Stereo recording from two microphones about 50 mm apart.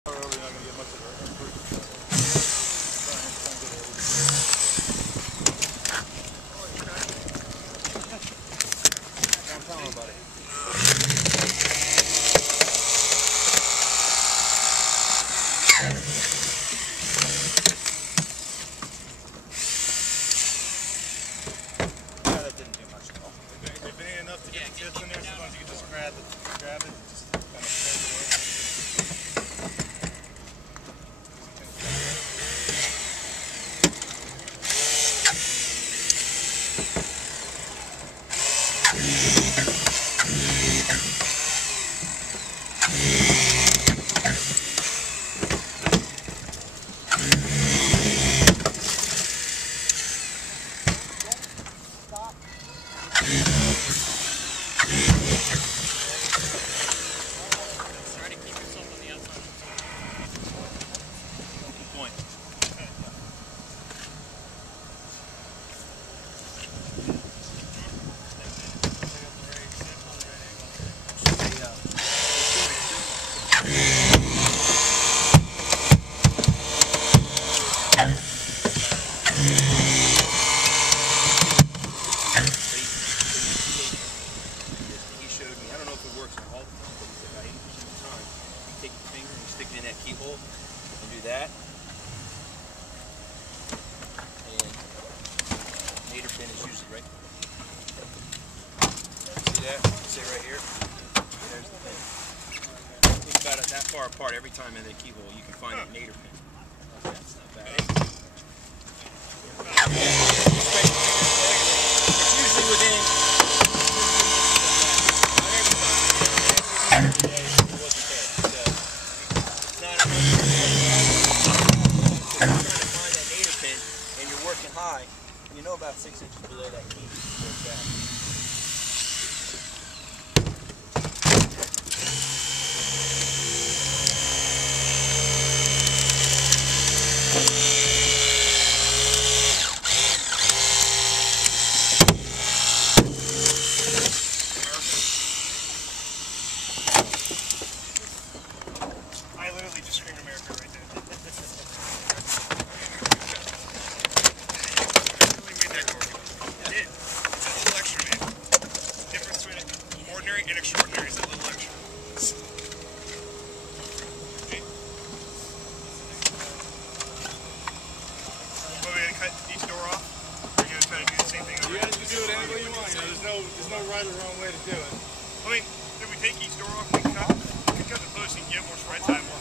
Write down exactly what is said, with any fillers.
Apart every time in the keyhole you can find that nadir pin. Okay, that's not bad. It's usually within it wasn't there. So it's not a hundred percent. If you're trying to find that nadir pin and you're working high, you know about six inches below that key.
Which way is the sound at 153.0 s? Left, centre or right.
Centre.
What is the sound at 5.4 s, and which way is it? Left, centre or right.
Vehicle, centre.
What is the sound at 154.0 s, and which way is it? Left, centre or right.
Vehicle, centre.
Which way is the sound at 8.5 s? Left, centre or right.
Centre.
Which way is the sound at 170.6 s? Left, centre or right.
Centre.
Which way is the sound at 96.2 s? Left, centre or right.
Left.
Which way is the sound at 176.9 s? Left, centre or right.
Centre.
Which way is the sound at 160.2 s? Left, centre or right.
Centre.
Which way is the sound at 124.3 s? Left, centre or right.
Left.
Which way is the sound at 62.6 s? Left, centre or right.
Centre.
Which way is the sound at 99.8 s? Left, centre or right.
Centre.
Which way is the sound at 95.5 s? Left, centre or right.
Left.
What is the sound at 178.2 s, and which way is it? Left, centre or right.
Vehicle, centre.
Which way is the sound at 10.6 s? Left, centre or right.
Centre.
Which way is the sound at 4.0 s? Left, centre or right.
Centre.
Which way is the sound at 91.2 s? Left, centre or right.
Left.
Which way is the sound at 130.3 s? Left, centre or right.
Centre.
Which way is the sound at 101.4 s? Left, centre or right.
Left.